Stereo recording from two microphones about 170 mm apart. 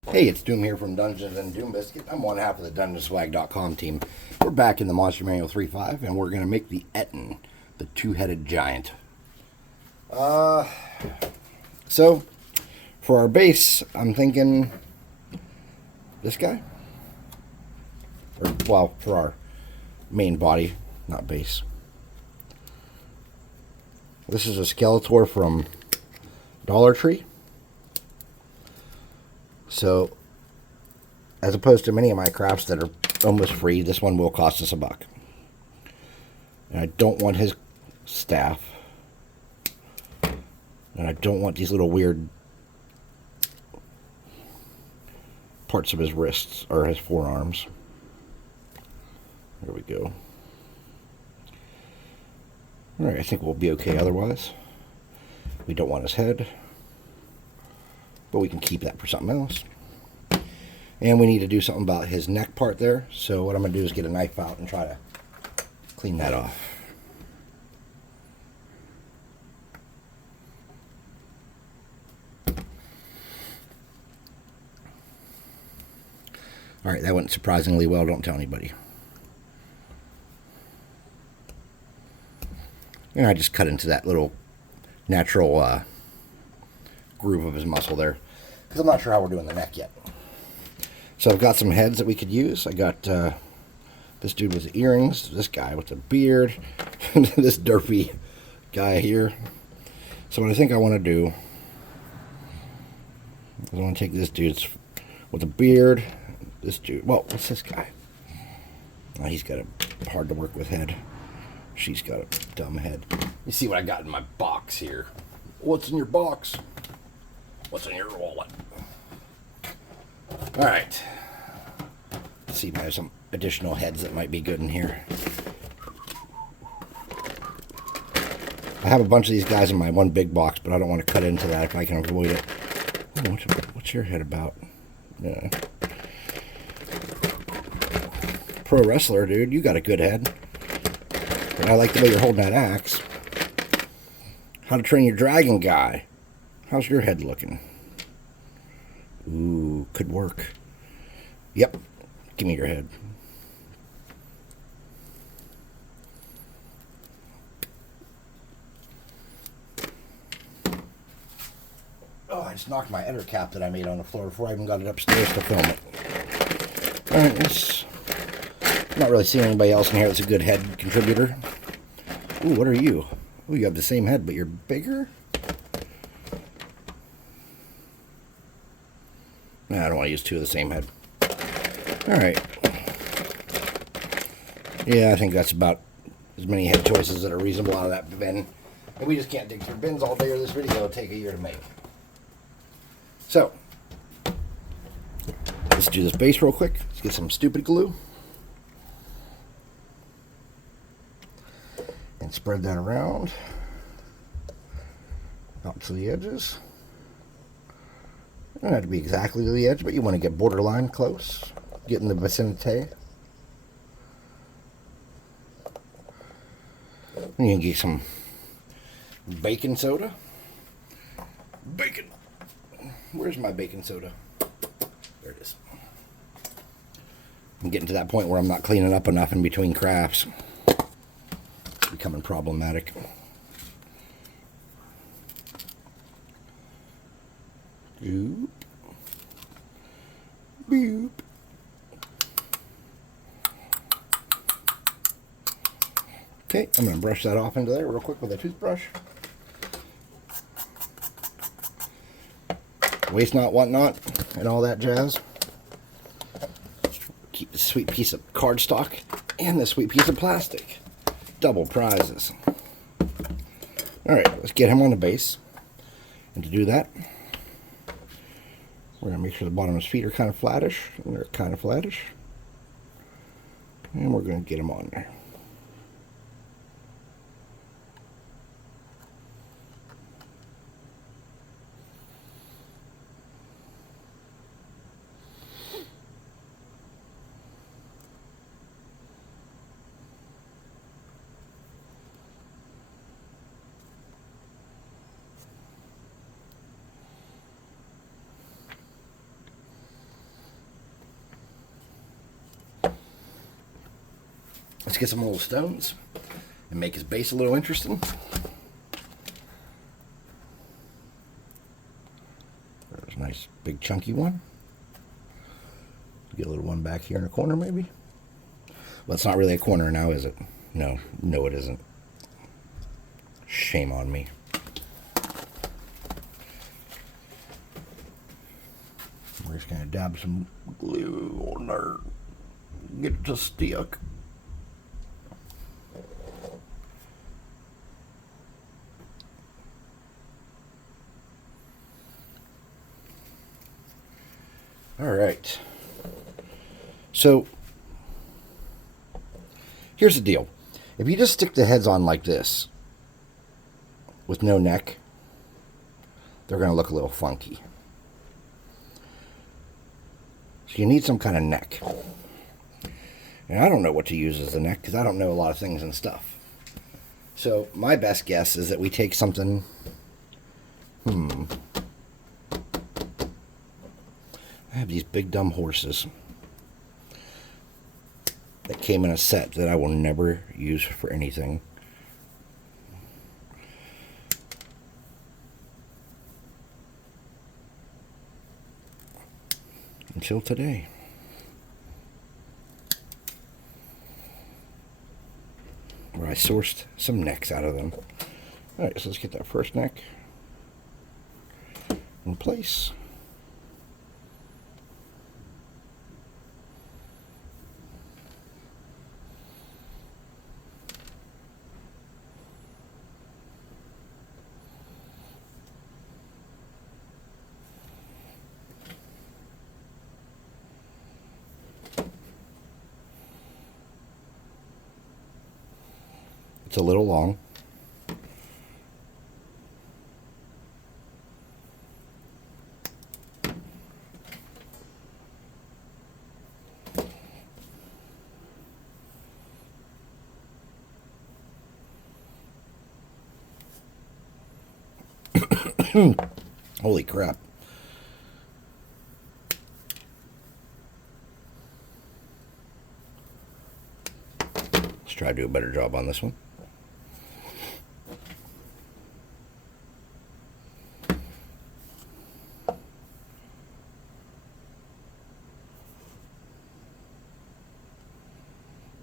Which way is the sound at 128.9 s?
45° right (ahead or behind).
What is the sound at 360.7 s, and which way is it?
Speech, 30° right (ahead or behind).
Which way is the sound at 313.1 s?
35° right (ahead or behind).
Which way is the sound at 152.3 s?
55° right (ahead or behind).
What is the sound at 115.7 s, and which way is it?
Speech, 35° right (ahead or behind).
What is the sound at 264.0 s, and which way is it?
Speech, 60° right (ahead or behind).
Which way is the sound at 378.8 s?
35° right (ahead or behind).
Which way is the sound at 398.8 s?
40° right (ahead or behind).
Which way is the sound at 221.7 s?
60° right (ahead or behind).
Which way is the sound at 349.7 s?
40° right (ahead or behind).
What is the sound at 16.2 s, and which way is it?
Speech, 55° right (ahead or behind).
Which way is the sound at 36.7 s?
40° right (ahead or behind).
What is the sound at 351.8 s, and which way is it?
Speech, 20° right (ahead or behind).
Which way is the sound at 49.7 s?
40° right (ahead or behind).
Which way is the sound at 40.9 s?
40° right (ahead or behind).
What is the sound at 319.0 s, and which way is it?
Speech, 35° right (ahead or behind).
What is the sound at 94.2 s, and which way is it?
Speech, 40° right (ahead or behind).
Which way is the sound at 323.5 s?
55° right (ahead or behind).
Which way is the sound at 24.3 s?
30° right (ahead or behind).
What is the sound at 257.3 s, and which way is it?
Whispering, 40° right (ahead or behind).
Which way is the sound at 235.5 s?
Centre (ahead or behind).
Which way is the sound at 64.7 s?
50° right (ahead or behind).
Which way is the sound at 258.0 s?
40° right (ahead or behind).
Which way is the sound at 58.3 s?
35° right (ahead or behind).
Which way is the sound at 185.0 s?
55° right (ahead or behind).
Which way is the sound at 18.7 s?
45° right (ahead or behind).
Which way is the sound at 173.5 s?
60° right (ahead or behind).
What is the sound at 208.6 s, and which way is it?
Speech, 20° right (ahead or behind).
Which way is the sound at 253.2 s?
45° right (ahead or behind).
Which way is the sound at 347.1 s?
50° right (ahead or behind).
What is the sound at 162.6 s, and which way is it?
Speech, 25° right (ahead or behind).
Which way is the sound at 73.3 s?
55° right (ahead or behind).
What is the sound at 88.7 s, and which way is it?
Speech, 25° right (ahead or behind).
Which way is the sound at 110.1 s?
60° right (ahead or behind).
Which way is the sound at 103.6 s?
50° right (ahead or behind).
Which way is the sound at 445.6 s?
40° right (ahead or behind).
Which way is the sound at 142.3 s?
45° right (ahead or behind).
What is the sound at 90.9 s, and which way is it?
Speech, 60° right (ahead or behind).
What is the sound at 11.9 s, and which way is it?
Speech, 45° right (ahead or behind).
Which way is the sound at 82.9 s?
60° right (ahead or behind).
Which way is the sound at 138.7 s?
55° right (ahead or behind).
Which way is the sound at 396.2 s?
55° right (ahead or behind).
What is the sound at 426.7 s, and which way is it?
Speech, 45° right (ahead or behind).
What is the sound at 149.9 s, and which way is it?
Speech, 55° right (ahead or behind).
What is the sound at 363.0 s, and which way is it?
Speech, 60° right (ahead or behind).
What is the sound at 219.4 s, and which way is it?
Speech, 35° right (ahead or behind).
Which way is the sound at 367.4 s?
55° right (ahead or behind).